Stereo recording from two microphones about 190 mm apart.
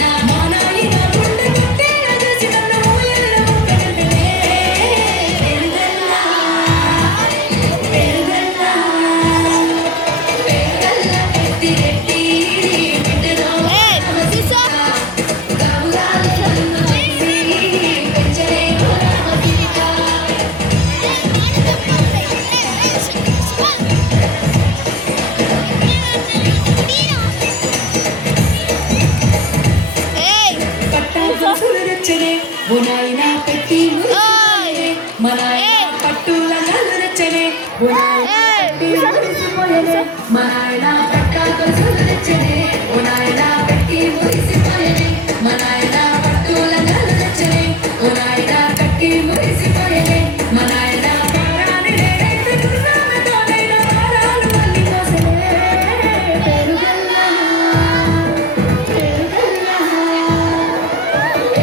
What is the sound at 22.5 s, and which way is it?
Music, 35° right (ahead or behind).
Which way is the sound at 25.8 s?
65° right (ahead or behind).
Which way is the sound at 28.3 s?
55° right (ahead or behind).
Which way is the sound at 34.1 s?
40° right (ahead or behind).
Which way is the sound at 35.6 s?
30° right (ahead or behind).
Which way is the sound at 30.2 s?
25° right (ahead or behind).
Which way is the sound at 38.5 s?
35° right (ahead or behind).